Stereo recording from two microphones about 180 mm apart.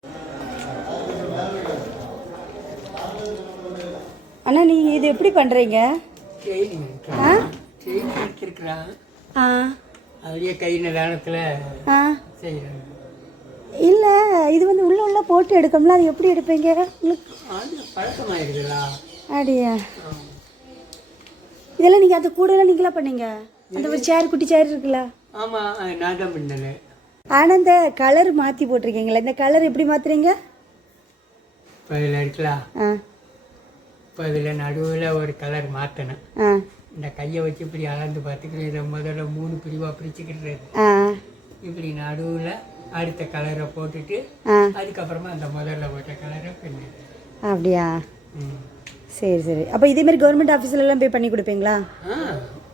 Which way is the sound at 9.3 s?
35° right (ahead or behind).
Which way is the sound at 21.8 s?
20° right (ahead or behind).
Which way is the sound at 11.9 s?
25° right (ahead or behind).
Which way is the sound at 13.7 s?
15° right (ahead or behind).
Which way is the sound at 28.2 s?
30° right (ahead or behind).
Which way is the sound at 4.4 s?
30° right (ahead or behind).